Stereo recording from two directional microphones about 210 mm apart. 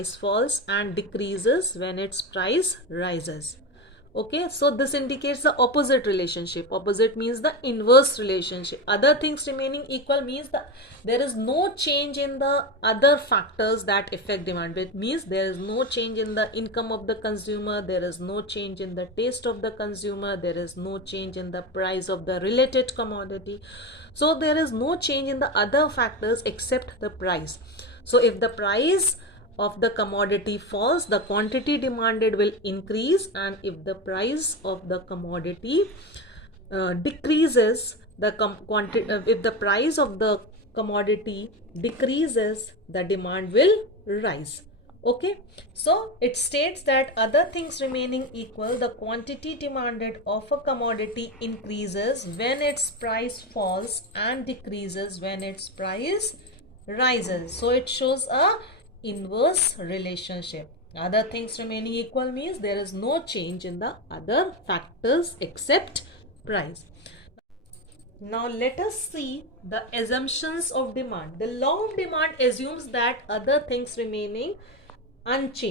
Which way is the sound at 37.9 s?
55° left (ahead or behind).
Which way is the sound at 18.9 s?
55° left (ahead or behind).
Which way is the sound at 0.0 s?
55° left (ahead or behind).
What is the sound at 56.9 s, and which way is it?
A woman's voice, 55° left (ahead or behind).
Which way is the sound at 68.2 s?
55° left (ahead or behind).